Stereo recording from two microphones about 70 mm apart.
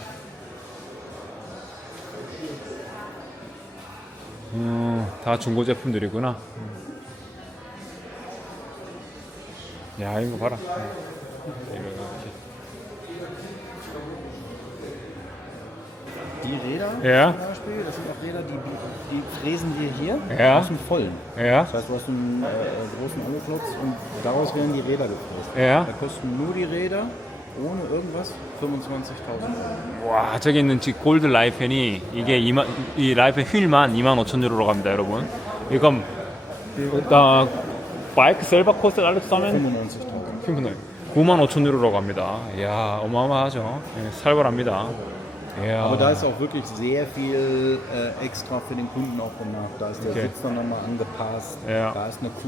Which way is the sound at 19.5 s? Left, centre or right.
Left.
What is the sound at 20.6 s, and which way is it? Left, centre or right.
Speech, left.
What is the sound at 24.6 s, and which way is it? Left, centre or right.
Speech, left.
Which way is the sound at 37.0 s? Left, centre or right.
Centre.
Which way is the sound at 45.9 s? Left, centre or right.
Left.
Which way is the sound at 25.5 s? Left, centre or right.
Centre.